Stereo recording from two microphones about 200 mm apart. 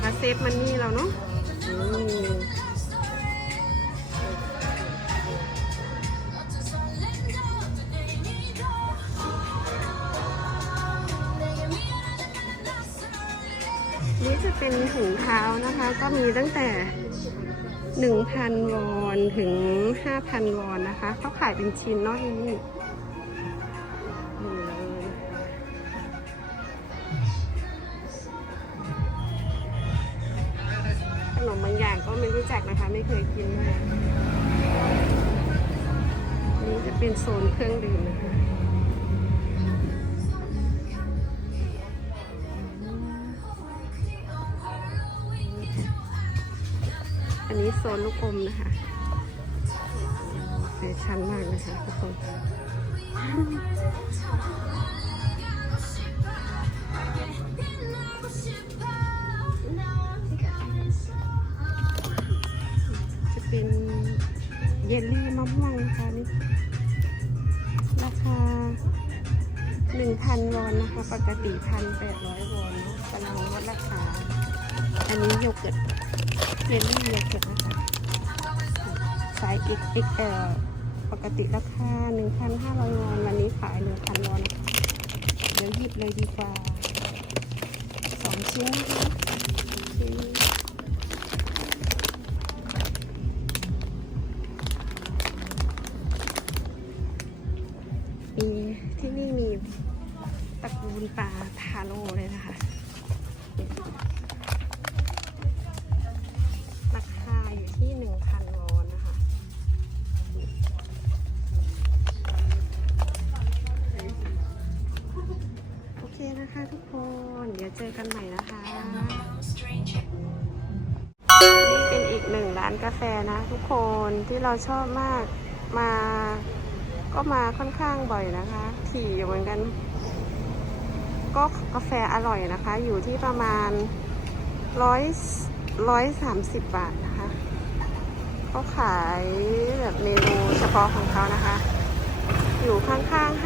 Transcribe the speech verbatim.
มาเซฟมันนี่เราเนาะนี่จะเป็นถุงเท้านะคะก็มีตั้งแต่ หนึ่งพัน วอนถึง ห้าพัน วอนนะคะเขาขายเป็นชิ้นเนาะที่นี่ขนมบางอย่างก็ไม่รู้จักนะคะไม่เคยกินเลยนี่จะเป็นโซนเครื่องดื่มนะคะอันนี้โซนลูกอมนะคะแฟชั่นมากนะคะทุกคนจะเป็นเยลลี่มะม่วงนะคะนี่ราคา หนึ่งพัน วอนนะคะปกติ หนึ่งพันแปดร้อย วอนเนาะกำลังลดราคาอันนี้โยเกิร์ตเยลลี่โยเกิร์ตนะคะไซส์ เอ็กซ์ เอ็กซ์ แอล ปกติราคา หนึ่งพันห้าร้อย วอนวันนี้ขาย หนึ่งพัน วอนเดี๋ยวหยิบเลยดีกว่าสองชิ้นนะคะมีที่นี่มีตระกูลปลาทาโร่เลยนะคะราคาอยู่ที่ หนึ่งพัน วอนนะคะโอเคนะคะทุกคนเดี๋ยวเจอกันใหม่นะคะนี่เป็นอีกหนึ่งร้านกาแฟนะทุกคนที่เราชอบมากมาก็มาค่อนข้างบ่อยนะคะถี่อยู่เหมือนกันก็กาแฟอร่อยนะคะอยู่ที่ประมาณร้อยร้อยสามสิบบาทนะคะเขาขายแบบเมนูเฉพาะของเขานะคะอยู่ข้างๆ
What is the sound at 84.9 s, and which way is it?
Typing, 35° left (ahead or behind).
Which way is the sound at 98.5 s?
10° left (ahead or behind).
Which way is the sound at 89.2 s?
30° left (ahead or behind).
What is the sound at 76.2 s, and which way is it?
Crunch, 25° left (ahead or behind).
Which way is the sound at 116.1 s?
15° left (ahead or behind).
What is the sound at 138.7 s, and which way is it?
Speech, 15° left (ahead or behind).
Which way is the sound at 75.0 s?
20° left (ahead or behind).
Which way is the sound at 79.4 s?
15° left (ahead or behind).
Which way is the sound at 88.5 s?
25° left (ahead or behind).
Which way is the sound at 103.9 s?
5° left (ahead or behind).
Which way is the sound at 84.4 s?
40° left (ahead or behind).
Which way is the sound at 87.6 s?
35° left (ahead or behind).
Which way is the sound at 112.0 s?
10° left (ahead or behind).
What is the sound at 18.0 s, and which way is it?
Speech, 5° left (ahead or behind).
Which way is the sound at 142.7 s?
10° left (ahead or behind).